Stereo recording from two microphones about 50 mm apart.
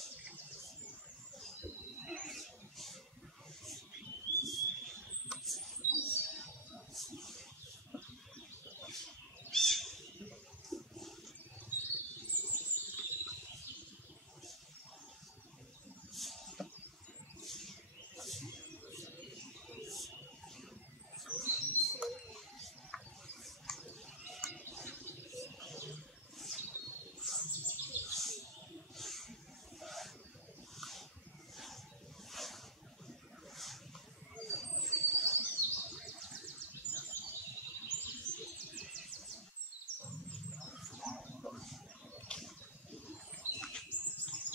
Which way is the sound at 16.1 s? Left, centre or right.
Centre.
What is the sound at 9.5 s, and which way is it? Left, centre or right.
Bird, centre.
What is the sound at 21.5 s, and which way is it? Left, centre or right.
Bird, centre.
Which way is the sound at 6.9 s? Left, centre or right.
Centre.